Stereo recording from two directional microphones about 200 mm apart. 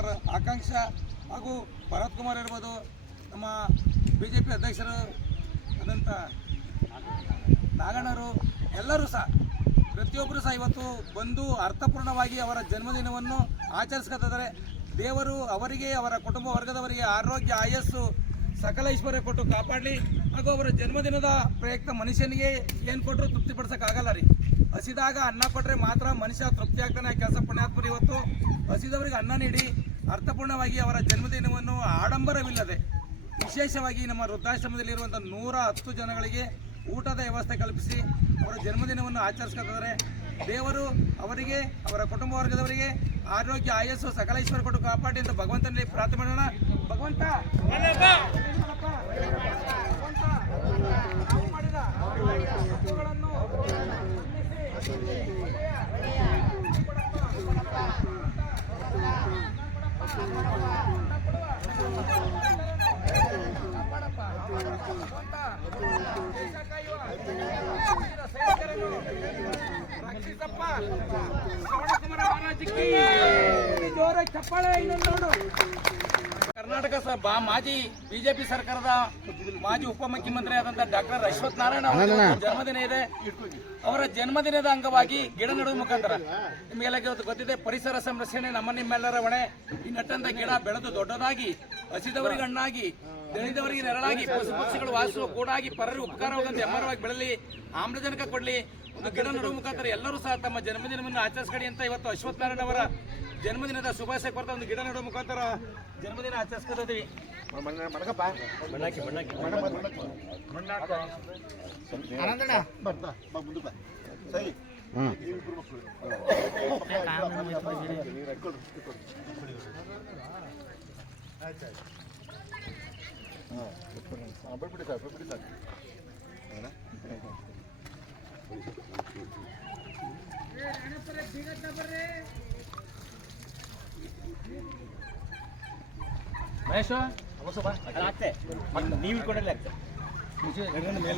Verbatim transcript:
ಆಕಾಂಕ್ಷಾ ಹಾಗೂ ಭರತ್ ಕುಮಾರ್ ಇರ್ಬೋದು, ನಮ್ಮ ಬಿ ಜೆ ಪಿ ಅಧ್ಯಕ್ಷರು ಆದಂಥ ನಾಗಣ್ಣರು ಎಲ್ಲರೂ ಸಹ ಪ್ರತಿಯೊಬ್ಬರು ಸಹ ಇವತ್ತು ಬಂದು ಅರ್ಥಪೂರ್ಣವಾಗಿ ಅವರ ಜನ್ಮದಿನವನ್ನು ಆಚರಿಸ್ಕೊತಿದ್ದಾರೆ. ದೇವರು ಅವರಿಗೆ ಅವರ ಕುಟುಂಬ ವರ್ಗದವರಿಗೆ ಆರೋಗ್ಯ ಆಯಸ್ಸು ಸಕಲ ಐಶ್ವರ್ಯ ಕೊಟ್ಟು ಕಾಪಾಡಲಿ. ಹಾಗೂ ಅವರ ಜನ್ಮದಿನದ ಪ್ರಯುಕ್ತ ಮನುಷ್ಯನಿಗೆ ಏನು ಕೊಟ್ಟರು ತೃಪ್ತಿಪಡಿಸೋಕ್ಕಾಗಲ್ಲ ರೀ. ಹಸಿದಾಗ ಅನ್ನ ಕೊಟ್ಟರೆ ಮಾತ್ರ ಮನುಷ್ಯ ತೃಪ್ತಿ ಆಗ್ತಾನೆ. ಕೆಲಸ ಪುಣ್ಯಾತ್ಮರು ಇವತ್ತು ಹಸಿದವರಿಗೆ ಅನ್ನ ನೀಡಿ ಅರ್ಥಪೂರ್ಣವಾಗಿ ಅವರ ಜನ್ಮದಿನವನ್ನು ಆಡಂಬರವಿಲ್ಲದೆ ವಿಶೇಷವಾಗಿ ನಮ್ಮ ವೃದ್ಧಾಶ್ರಮದಲ್ಲಿರುವಂಥ ನೂರ ಹತ್ತು ಜನಗಳಿಗೆ ಊಟದ ವ್ಯವಸ್ಥೆ ಕಲ್ಪಿಸಿ ಅವರ ಜನ್ಮದಿನವನ್ನು ಆಚರಿಸ್ಕೊತಿದ್ದಾರೆ. ದೇವರು ಅವರಿಗೆ ಅವರ ಕುಟುಂಬ ವರ್ಗದವರಿಗೆ ಆರೋಗ್ಯ ಆಯಸ್ಸು ಸಕಲ ಐಶ್ವರ್ಯ ಕೊಟ್ಟು ಕಾಪಾಡಿ ಅಂತ ಭಗವಂತನಲ್ಲಿ ಪ್ರಾರ್ಥನೆ ಮಾಡೋಣ. ಭಗವಂತ ಮಾಡಿದ ವಸ್ತುಗಳನ್ನು ರಕ್ಷಿಸಪ್ಪ. ಶ್ರವಣಕುಮಾರ ಮಹಾರಾಜಕ್ಕೆ ಜೋರ ಚಪ್ಪಾಳೆ. ಇನ್ನೊಂದು ಕರ್ನಾಟಕ ಬಾ ಮಾಜಿ ಬಿಜೆಪಿ ಸರ್ಕಾರದ ಮಾಜಿ ಉಪಮುಖ್ಯಮಂತ್ರಿ ಆದಂತಹ ಡಾಕ್ಟರ್ ಅಶ್ವಥ್ ನಾರಾಯಣ ಅವರ ಜನ್ಮದಿನ ಇದೆ. ಅವರ ಜನ್ಮದಿನದ ಅಂಗವಾಗಿ ಗಿಡ ನೆಡುವ ಮುಖಾಂತರ ನಿಮಗೆಲ್ಲ ಗೊತ್ತಿದೆ, ಪರಿಸರ ಸಂರಕ್ಷಣೆ ನಮ್ಮ ನಿಮ್ಮೆಲ್ಲರ ಹೊಣೆ. ಈ ನಟ್ಟಂತ ಗಿಡ ಬೆಳೆದು ದೊಡ್ಡದಾಗಿ ಹಸಿದವರಿಗೆ ಹಣ್ಣಾಗಿ ದಣಿದವರಿಗೆ ನೆರಳಾಗಿ ಪಶು ಪಕ್ಷಿಗಳು ವಾಸಿಸುವ ಕೂಡಾಗಿ ಪರರಿಗೆ ಉಪಕಾರವಾದಂತೆ ಎಮ್ಮರವಾಗಿ ಬೆಳಲಿ, ಆಮ್ಲಜನಕ ಕೊಡಲಿ. ಒಂದು ಗಿಡ ನೆಡುವ ಮುಖಾಂತರ ಎಲ್ಲರೂ ಸಹ ತಮ್ಮ ಜನ್ಮದಿನವನ್ನು ಆಚರಿಸ್ಕೊಳ್ಳಿ ಅಂತ ಇವತ್ತು ಅಶ್ವಥ್ ನಾರಾಯಣ ಅವರ ಜನ್ಮದಿನದ ಶುಭಾಶಯ ಕೊಡ್ತಾ ಒಂದು ಗಿಡ ನೆಡುವ ಮುಖಾಂತರ ಜನ್ಮದಿನ ಆಚರಿಸ್ಕೊತೀವಿ. ಬಿಟ್ಬಿಡಿ ಸರ್ ಬಿಟ್ಬಿಡಿ ಸರ್ ಮಹೇಶ ನೀವು ಇಟ್ಕೊಂಡಲ್ಲೇ ಆಗ್ತದೆ.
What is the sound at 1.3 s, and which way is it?
A man's voice, 20° right (ahead or behind).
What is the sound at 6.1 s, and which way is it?
A man's voice, 15° right (ahead or behind).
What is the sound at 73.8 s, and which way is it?
Speech, 15° right (ahead or behind).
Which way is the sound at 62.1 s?
50° right (ahead or behind).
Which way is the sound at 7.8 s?
15° right (ahead or behind).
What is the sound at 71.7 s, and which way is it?
Turkey, centre (ahead or behind).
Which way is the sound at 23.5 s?
20° right (ahead or behind).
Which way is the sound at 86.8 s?
10° left (ahead or behind).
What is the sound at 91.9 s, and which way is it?
A man's voice, 10° left (ahead or behind).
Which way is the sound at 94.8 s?
5° left (ahead or behind).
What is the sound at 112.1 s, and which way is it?
Speech, 45° left (ahead or behind).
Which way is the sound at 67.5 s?
15° right (ahead or behind).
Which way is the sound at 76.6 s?
10° left (ahead or behind).